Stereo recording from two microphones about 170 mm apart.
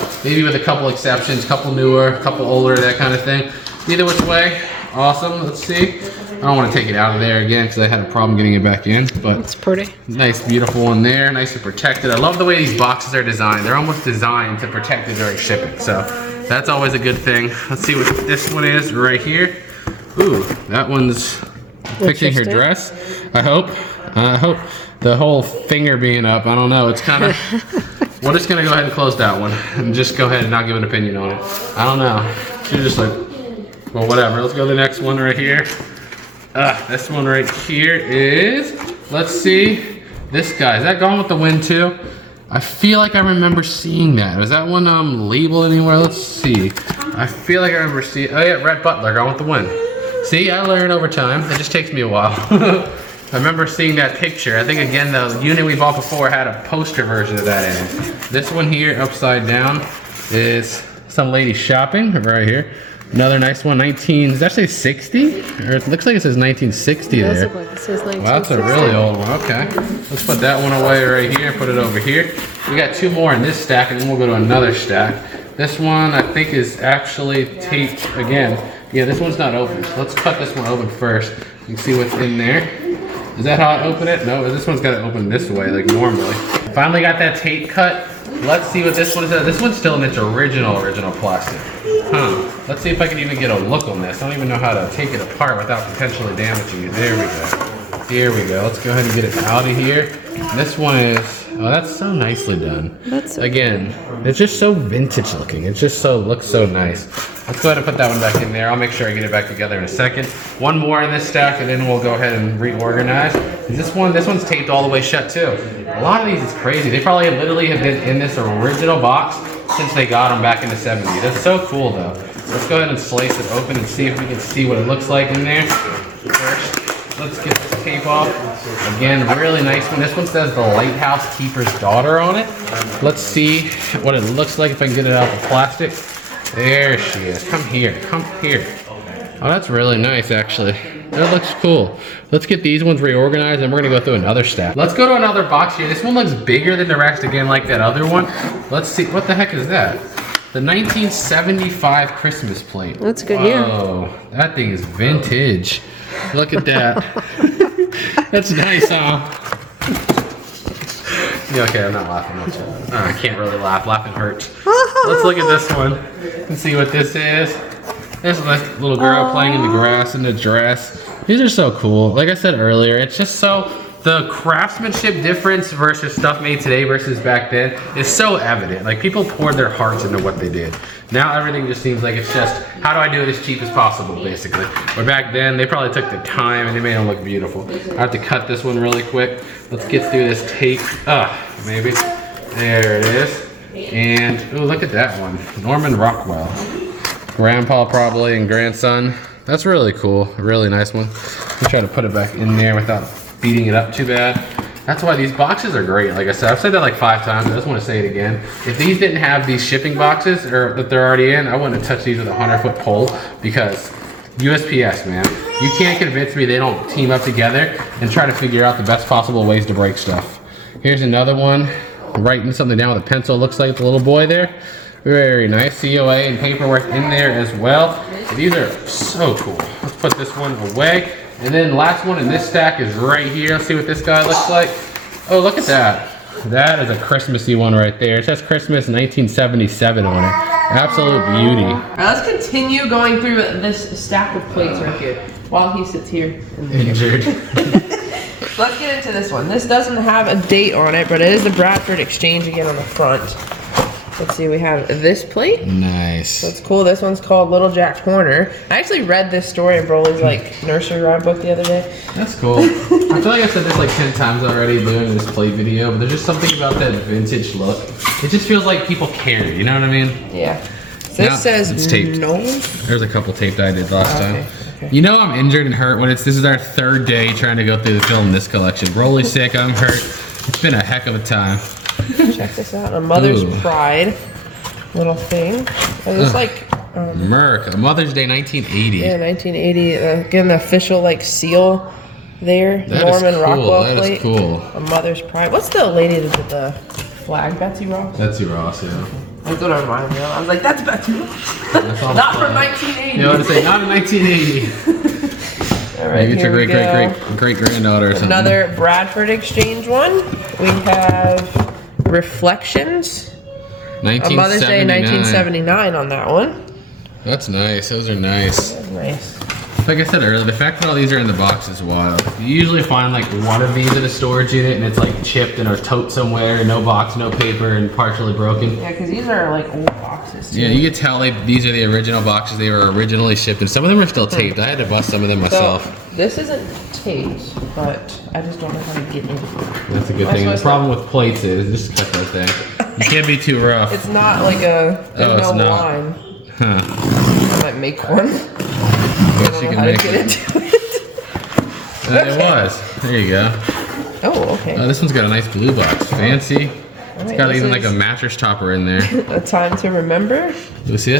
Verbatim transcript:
maybe with a couple exceptions, couple newer, couple older, that kind of thing. Either which way, awesome. Let's see. I don't want to take it out of there again because I had a problem getting it back in, but it's pretty. Nice, beautiful one there, nice and protected. I love the way these boxes are designed. They're almost designed to protect it during shipping, so that's always a good thing. Let's see what this one is right here. Ooh, that one's fixing her dress, I hope. I hope. The whole finger being up, I don't know, it's kind of, we're just gonna go ahead and close that one and just go ahead and not give an opinion on it. I don't know, she's just like, well, whatever. Let's go to the next one right here. Uh, this one right here is, let's see, this guy, is that Gone with the Wind too? I feel like I remember seeing that. Was that one um, labeled anywhere? Let's see. I feel like I remember seeing, oh yeah, Rhett Butler, Gone with the Wind. See, I learn over time, it just takes me a while. I remember seeing that picture. I think again the unit we bought before had a poster version of that in it. This one here, upside down, is some lady shopping right here. Another nice one, nineteen, does that say sixty? Or it looks like it says nineteen sixty there. It, like it says nineteen sixty. Wow, that's a really old one, okay. Let's put that one away right here, put it over here. We got two more in this stack and then we'll go to another stack. This one I think is actually taped again. Yeah, this one's not open. So let's cut this one open first. You can see what's in there. Is that how I open it? No, this one's got to open this way, like normally. Finally got that tape cut. Let's see what this one is. This one's still in its original, original plastic. Huh. Let's see if I can even get a look on this. I don't even know how to take it apart without potentially damaging it. There we go. Here we go. Let's go ahead and get it out of here. This one is, oh, that's so nicely done. That's so Again, cool. It's just so vintage looking. It just so looks so nice. Let's go ahead and put that one back in there. I'll make sure I get it back together in a second. One more in this stack and then we'll go ahead and reorganize. This one, this one's taped all the way shut too. A lot of these is crazy. They probably literally have been in this original box since they got them back in the seventies. That's so cool though. Let's go ahead and slice it open and see if we can see what it looks like in there. First, let's get this tape off. Again, really nice one. This one says The Lighthouse Keeper's Daughter on it. Let's see what it looks like if I can get it out of the plastic. There she is. Come here. Come here. Oh, that's really nice, actually. That looks cool. Let's get these ones reorganized and we're gonna go through another stack. Let's go to another box here. This one looks bigger than the rest, again, like that other one. Let's see, what the heck is that? The nineteen seventy-five Christmas plate. That's a good year. Oh, that thing is vintage. Look at that. That's nice, huh? Yeah, okay, I'm not laughing much. Oh, I can't really laugh. Laughing hurts. Let's look at this one and see what this is. This is like a little girl uh, playing in the grass in a dress. These are so cool. Like I said earlier, it's just so, the craftsmanship difference versus stuff made today versus back then is so evident. Like people poured their hearts into what they did. Now everything just seems like it's just, how do I do it as cheap as possible, basically. Where back then, they probably took the time and they made them look beautiful. I have to cut this one really quick. Let's get through this tape. Ugh, maybe. There it is. And, oh, look at that one. Norman Rockwell. Grandpa probably and grandson. That's really cool. A really nice one. I'm trying to put it back in there without beating it up too bad. That's why these boxes are great. Like I said, I've said that like five times. I just want to say it again. If these didn't have these shipping boxes or that they're already in, I wouldn't have touched these with a hundred foot pole, because U S P S, man. You can't convince me they don't team up together and try to figure out the best possible ways to break stuff. Here's another one. Writing something down with a pencil. Looks like the little boy there. Very nice. C O A and paperwork in there as well. These are so cool. Let's put this one away. And then last one in this stack is right here. Let's see what this guy looks like. Oh, look at that. That is a Christmassy one right there. It says Christmas nineteen seventy-seven on it. Absolute beauty. All right, let's continue going through this stack of plates right here while he sits here. Injured. Let's get into this one. This doesn't have a date on it, but it is the Bradford Exchange again on the front. Let's see, we have this plate. Nice. That's cool. This one's called Little Jack Horner. I actually read this story in Broly's like nursery rhyme book the other day. That's cool. I feel like I've said this like ten times already doing this plate video, but there's just something about that vintage look. It just feels like people care, you know what I mean? Yeah. So this now, says it's taped. No. There's a couple taped I did last okay. time. Okay. You know I'm injured and hurt when it's, this is our third day trying to go through the film this collection. Broly's sick, I'm hurt. It's been a heck of a time. Check this out, a Mother's Ooh. Pride little thing. And it's like um, Merc, a Mother's Day nineteen eighty. Yeah, nineteen eighty. Uh, getting the official like seal there. That Norman is cool. Rockwell that plate. Is cool. A Mother's Pride. What's the lady that did the flag? Betsy Ross. Betsy Ross, yeah. That's what I reminded me of. I was like, that's Betsy Ross. Not from nineteen eighty. You know what to say? Not in nineteen eighty. All right, maybe it's your great, great, great, great granddaughter or something. Another Bradford Exchange one. We have Reflections. A Mother's Day nineteen seventy-nine on that one. That's nice. Those are nice. That's nice. Like I said earlier, the fact that all these are in the box is wild. You usually find like one of these in a storage unit and it's like chipped in a tote somewhere, no box, no paper, and partially broken. Yeah, because these are like old boxes too. Yeah, you could tell they, these are the original boxes they were originally shipped, and some of them are still taped. I had to bust some of them myself. So, this isn't taped, but I just don't know how to get in. That's a good thing. The problem with plates is, just cut that thing. You can't be too rough. It's not like a, there's oh, no line. Huh. I might make one. I guess you can make it. Into it. Okay. It was. There you go. Oh, okay. Oh, this one's got a nice blue box. Fancy. Right, it's got even like a mattress topper in there. A Time to Remember. You see it?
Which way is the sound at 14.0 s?
10° left (ahead or behind).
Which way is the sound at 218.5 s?
25° right (ahead or behind).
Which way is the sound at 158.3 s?
50° right (ahead or behind).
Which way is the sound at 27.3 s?
Centre (ahead or behind).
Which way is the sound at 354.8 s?
90° left.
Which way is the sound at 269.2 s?
75° left (ahead or behind).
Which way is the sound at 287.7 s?
70° left (ahead or behind).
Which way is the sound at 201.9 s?
25° right (ahead or behind).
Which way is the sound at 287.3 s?
90° left.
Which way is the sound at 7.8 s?
35° right (ahead or behind).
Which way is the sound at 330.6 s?
90° left.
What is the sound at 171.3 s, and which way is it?
Speech, 30° right (ahead or behind).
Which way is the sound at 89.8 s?
Centre (ahead or behind).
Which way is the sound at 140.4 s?
50° right (ahead or behind).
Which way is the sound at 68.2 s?
35° right (ahead or behind).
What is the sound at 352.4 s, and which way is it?
Speech, 90° left.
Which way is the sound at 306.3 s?
90° left.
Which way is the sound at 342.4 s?
55° left (ahead or behind).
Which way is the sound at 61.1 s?
25° right (ahead or behind).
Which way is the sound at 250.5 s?
60° left (ahead or behind).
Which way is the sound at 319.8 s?
90° left.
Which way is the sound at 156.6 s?
50° right (ahead or behind).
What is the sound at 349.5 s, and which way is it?
Speech, 70° left (ahead or behind).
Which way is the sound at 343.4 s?
75° left (ahead or behind).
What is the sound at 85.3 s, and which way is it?
Speech, centre (ahead or behind).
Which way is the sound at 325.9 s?
25° left (ahead or behind).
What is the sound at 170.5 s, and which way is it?
Speech, 50° right (ahead or behind).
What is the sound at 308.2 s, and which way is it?
Speech, 45° left (ahead or behind).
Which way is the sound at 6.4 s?
5° right (ahead or behind).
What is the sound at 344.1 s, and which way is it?
Speech, 55° left (ahead or behind).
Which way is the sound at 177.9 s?
Centre (ahead or behind).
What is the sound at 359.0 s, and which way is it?
Speech, 40° left (ahead or behind).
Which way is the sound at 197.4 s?
50° right (ahead or behind).